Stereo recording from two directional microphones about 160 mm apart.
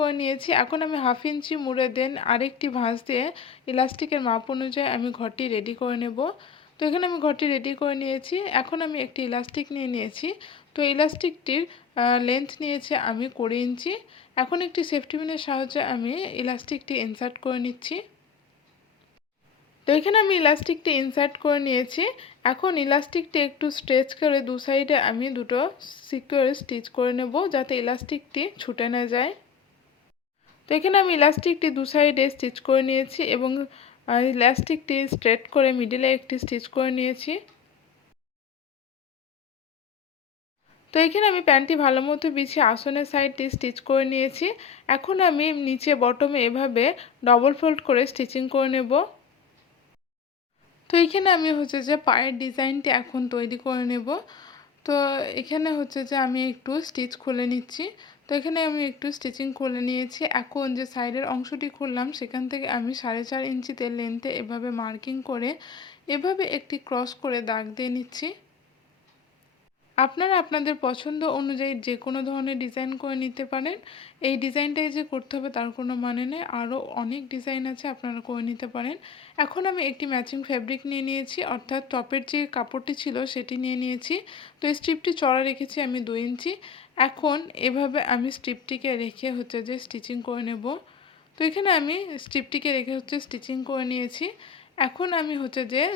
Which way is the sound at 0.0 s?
30° left (ahead or behind).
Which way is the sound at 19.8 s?
35° left (ahead or behind).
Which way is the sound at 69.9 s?
35° left (ahead or behind).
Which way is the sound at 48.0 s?
40° left (ahead or behind).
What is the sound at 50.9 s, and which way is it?
A woman's voice, 35° left (ahead or behind).